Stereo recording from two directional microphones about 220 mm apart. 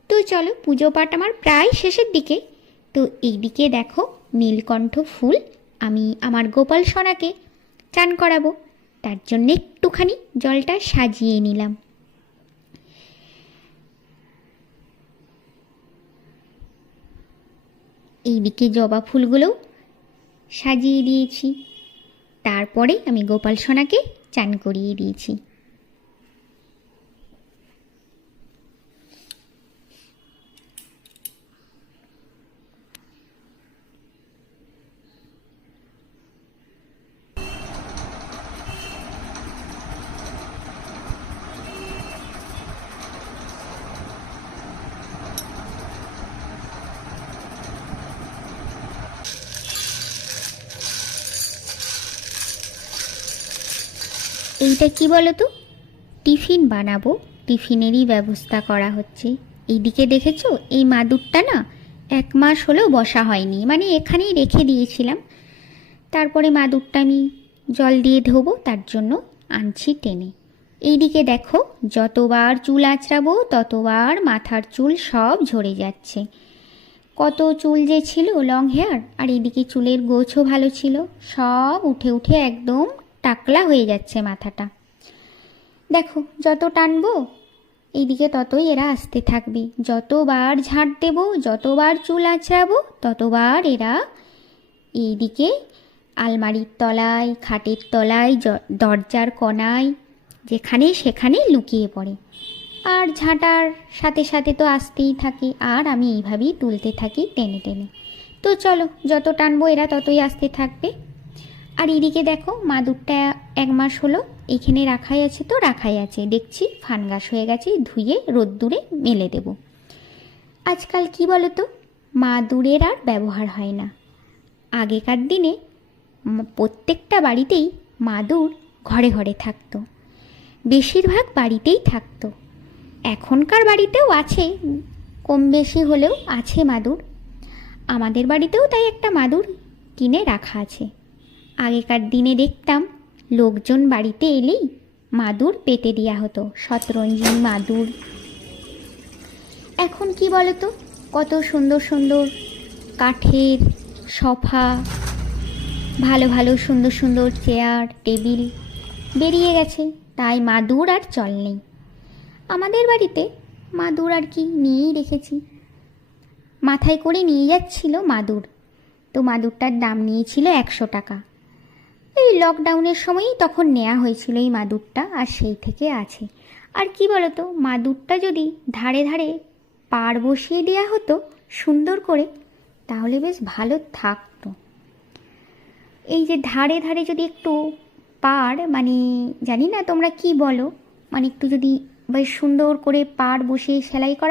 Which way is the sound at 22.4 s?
35° left (ahead or behind).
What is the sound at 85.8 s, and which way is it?
A woman's voice, 20° left (ahead or behind).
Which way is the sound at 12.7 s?
30° left (ahead or behind).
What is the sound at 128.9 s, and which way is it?
A woman's voice, 30° left (ahead or behind).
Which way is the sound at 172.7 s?
20° left (ahead or behind).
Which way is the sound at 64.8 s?
35° left (ahead or behind).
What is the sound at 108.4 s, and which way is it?
A woman's voice, 25° left (ahead or behind).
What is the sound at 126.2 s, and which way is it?
A woman's voice, 10° left (ahead or behind).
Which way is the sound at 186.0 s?
10° left (ahead or behind).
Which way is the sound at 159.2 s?
25° left (ahead or behind).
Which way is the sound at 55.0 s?
40° left (ahead or behind).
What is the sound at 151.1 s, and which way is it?
A woman's voice, 20° left (ahead or behind).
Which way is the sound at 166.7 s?
20° left (ahead or behind).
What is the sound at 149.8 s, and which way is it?
Speech, 20° left (ahead or behind).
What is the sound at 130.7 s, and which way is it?
A woman's voice, 30° left (ahead or behind).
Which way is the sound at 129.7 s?
20° left (ahead or behind).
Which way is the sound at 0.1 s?
25° left (ahead or behind).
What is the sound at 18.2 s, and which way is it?
A woman's voice, 35° left (ahead or behind).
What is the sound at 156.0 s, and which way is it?
A child's voice, 25° left (ahead or behind).